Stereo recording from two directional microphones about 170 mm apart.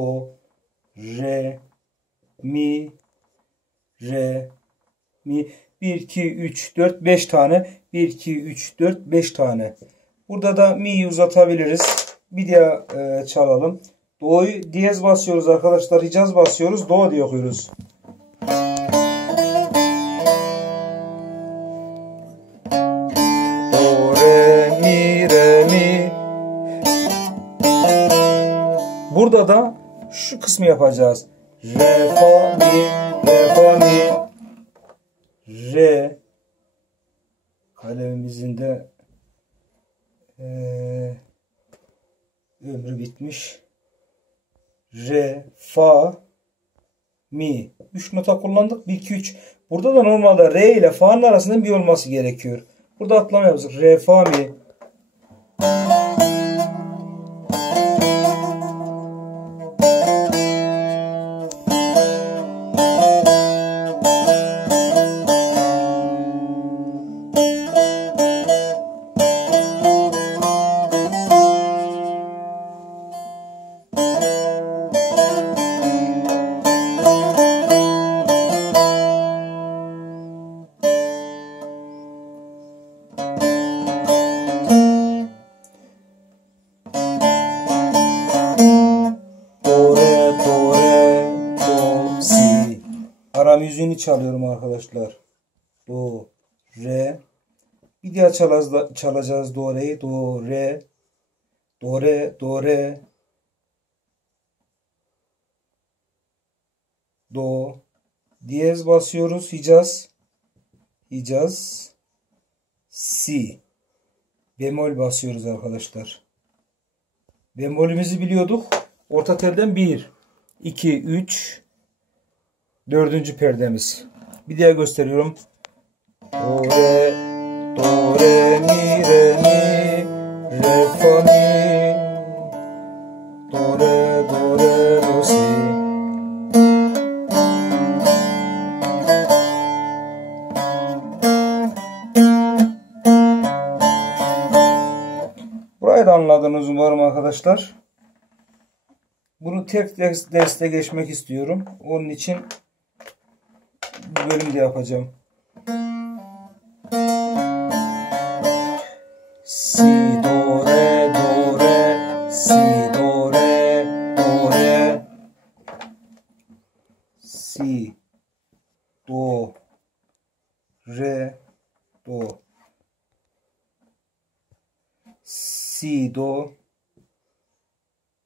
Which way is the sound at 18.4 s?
55° right (ahead or behind).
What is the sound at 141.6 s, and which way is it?
Music, 40° right (ahead or behind).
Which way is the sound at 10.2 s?
65° right (ahead or behind).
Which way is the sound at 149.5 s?
55° right (ahead or behind).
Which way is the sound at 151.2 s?
70° right (ahead or behind).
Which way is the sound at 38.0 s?
50° right (ahead or behind).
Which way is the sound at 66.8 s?
40° right (ahead or behind).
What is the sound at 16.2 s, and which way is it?
Speech, 60° right (ahead or behind).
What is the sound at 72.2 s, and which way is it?
Music, 20° right (ahead or behind).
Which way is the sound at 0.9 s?
55° right (ahead or behind).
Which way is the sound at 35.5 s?
55° right (ahead or behind).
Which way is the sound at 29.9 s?
45° right (ahead or behind).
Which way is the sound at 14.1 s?
65° right (ahead or behind).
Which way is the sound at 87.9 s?
45° right (ahead or behind).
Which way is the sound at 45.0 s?
50° right (ahead or behind).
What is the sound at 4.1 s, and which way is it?
Speech, 40° right (ahead or behind).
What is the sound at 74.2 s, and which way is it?
Music, 35° right (ahead or behind).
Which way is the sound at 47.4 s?
50° right (ahead or behind).